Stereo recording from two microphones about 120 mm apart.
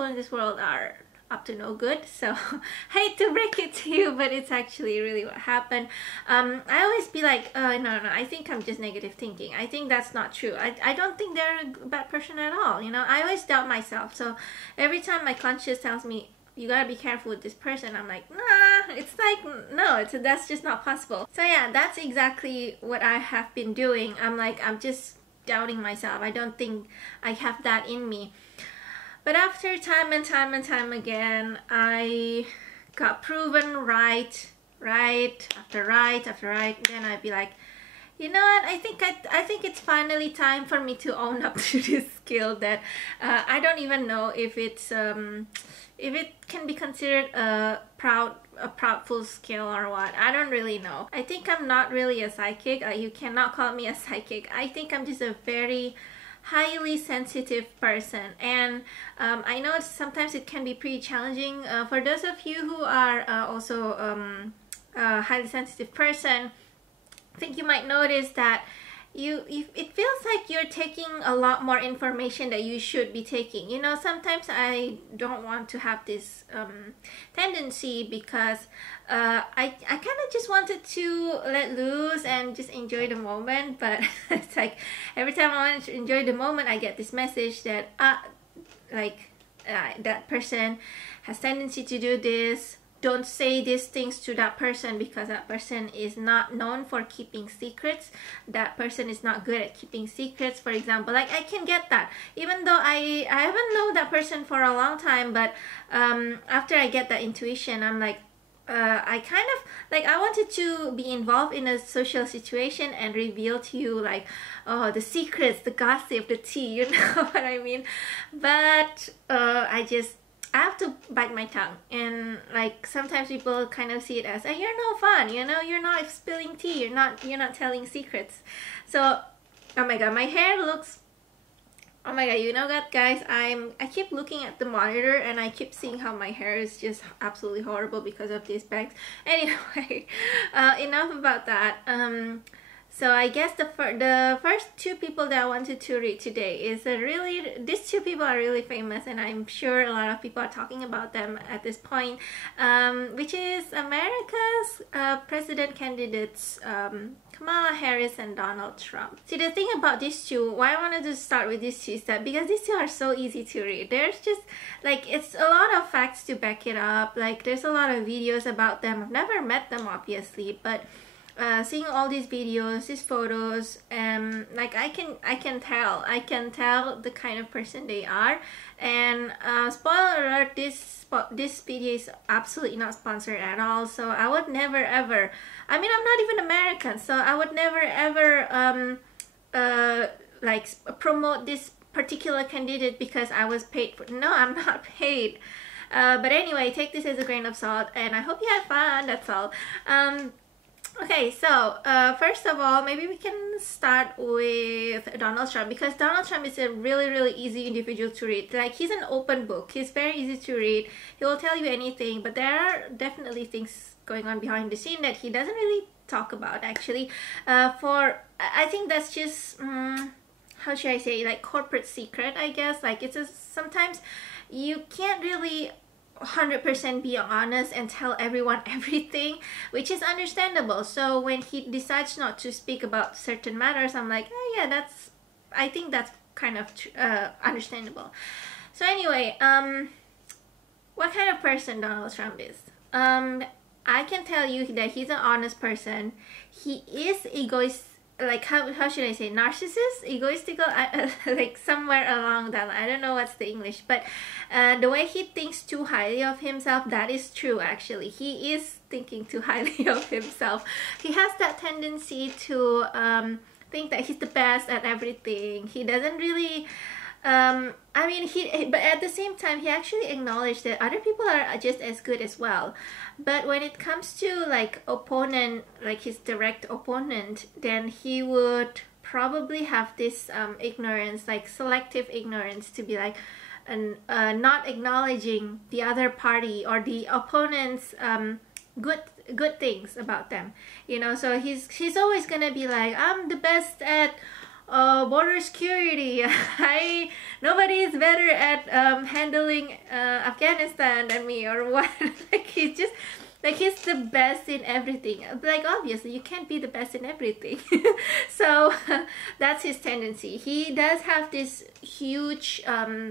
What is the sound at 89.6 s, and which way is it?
A woman's voice, 40° left (ahead or behind).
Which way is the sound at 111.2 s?
40° left (ahead or behind).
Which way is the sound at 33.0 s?
40° left (ahead or behind).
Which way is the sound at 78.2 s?
35° left (ahead or behind).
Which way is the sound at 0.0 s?
35° left (ahead or behind).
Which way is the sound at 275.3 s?
45° left (ahead or behind).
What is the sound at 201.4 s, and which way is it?
A woman's voice, 45° left (ahead or behind).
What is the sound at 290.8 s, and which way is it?
Speech, 40° left (ahead or behind).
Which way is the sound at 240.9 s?
40° left (ahead or behind).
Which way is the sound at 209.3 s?
30° left (ahead or behind).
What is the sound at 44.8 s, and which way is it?
A woman's voice, 35° left (ahead or behind).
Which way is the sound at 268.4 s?
45° left (ahead or behind).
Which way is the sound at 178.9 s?
45° left (ahead or behind).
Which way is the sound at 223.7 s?
40° left (ahead or behind).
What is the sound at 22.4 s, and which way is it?
A woman's voice, 50° left (ahead or behind).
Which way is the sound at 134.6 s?
35° left (ahead or behind).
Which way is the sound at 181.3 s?
50° left (ahead or behind).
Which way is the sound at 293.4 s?
45° left (ahead or behind).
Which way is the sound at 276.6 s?
30° left (ahead or behind).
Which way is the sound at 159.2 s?
50° left (ahead or behind).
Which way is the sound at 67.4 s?
45° left (ahead or behind).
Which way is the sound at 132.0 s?
40° left (ahead or behind).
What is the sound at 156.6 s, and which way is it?
A woman's voice, 35° left (ahead or behind).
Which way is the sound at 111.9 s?
45° left (ahead or behind).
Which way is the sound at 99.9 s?
50° left (ahead or behind).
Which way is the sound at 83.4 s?
40° left (ahead or behind).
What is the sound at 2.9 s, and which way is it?
A woman's voice, 50° left (ahead or behind).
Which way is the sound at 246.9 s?
45° left (ahead or behind).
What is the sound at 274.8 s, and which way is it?
Speech, 30° left (ahead or behind).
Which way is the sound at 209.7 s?
45° left (ahead or behind).